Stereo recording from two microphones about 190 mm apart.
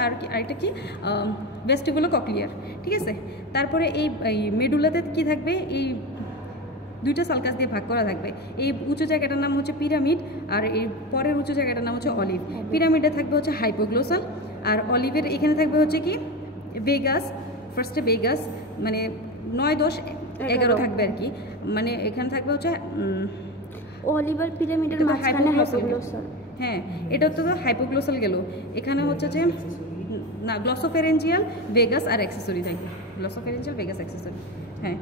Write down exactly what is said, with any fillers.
আর কি আরেকটা কি ভেস্টিবুলো কক্লিয়ার, ঠিক আছে। তারপরে এই মেডুলাতে কি থাকবে, এই দুইটা সালকাস দিয়ে ভাগ করা থাকবে। এই উঁচু জায়গাটার নাম হচ্ছে পিরামিড, আর এই পরের উঁচু জায়গাটার নাম হচ্ছে অলিভ। পিরামিডে থাকবে হচ্ছে হাইপোগ্লোসাল, আর অলিভের এখানে থাকবে হচ্ছে কি ভেগাস, ফার্স্টে ভেগাস মানে নয় দশ এগারো থাকবে আর কি, মানে এখানে থাকবে হচ্ছে অলিভ আর পিরামিডের মাঝখানে হাইপোগ্লোসাল। হ্যাঁ, এটা তো হাইপোগ্লোসাল গেল। এখানে হচ্ছে যে না গ্লসোফেরেঞ্জিয়াল, ভেগাস আর অ্যাক্সেসরি থাকবে, গ্লসোফেরেঞ্জিয়াল, ভেগাস, অ্যাক্সেসরি। হ্যাঁ,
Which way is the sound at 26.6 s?
60° left (ahead or behind).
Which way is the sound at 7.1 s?
60° left (ahead or behind).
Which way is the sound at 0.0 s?
60° left (ahead or behind).